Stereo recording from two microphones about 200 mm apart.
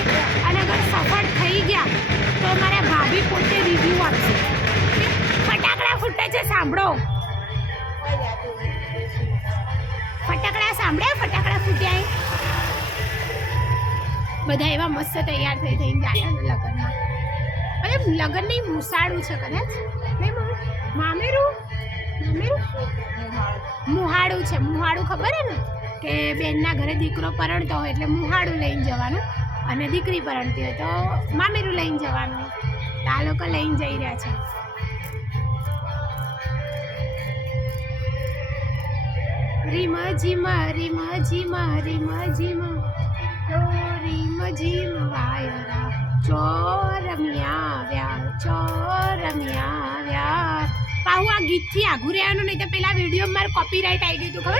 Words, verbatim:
અને અગર સફળ થઈ ગયા તો મારા ભાભી પોતે રિવ્યૂ આપશે. ફટાકડા ફૂટે છે, સાંભળો. ફટાકડા સાંભળે, ફટાકડા ફૂટ્યા. બધા એવા મસ્ત તૈયાર થઈ થઈને જાય ને લગ્નમાં. અરે લગ્નની મુસાળું છે કદાચ નહીં, મામેરું મામેરું મુહાડું છે. મુહાડું ખબર હે ને કે બેનના ઘરે દીકરો પરણતો હોય એટલે મુહાડું લઈને જવાનું, અને દીકરી પરણતી હોય તો મામેરું લઈને જવાનું. તો આ લોકો લઈને જઈ રહ્યા છે. રીમ જીમ રીમ જીમ રીમ જીમ રીમ જીમ વાયરા ચોરમિયા આવ્યા ચોરમિયા આવ્યા. પાહુ આ ગીતથી આઘું રહેવાનું, નહીં તો પેલા વિડીયો મારે કોપીરાઇટ આવી ગયું હતું ખબર.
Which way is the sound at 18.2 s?
5° right (ahead or behind).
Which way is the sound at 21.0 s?
10° left (ahead or behind).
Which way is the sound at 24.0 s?
Centre (ahead or behind).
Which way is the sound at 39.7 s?
Centre (ahead or behind).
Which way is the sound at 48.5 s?
5° right (ahead or behind).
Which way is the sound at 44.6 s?
Centre (ahead or behind).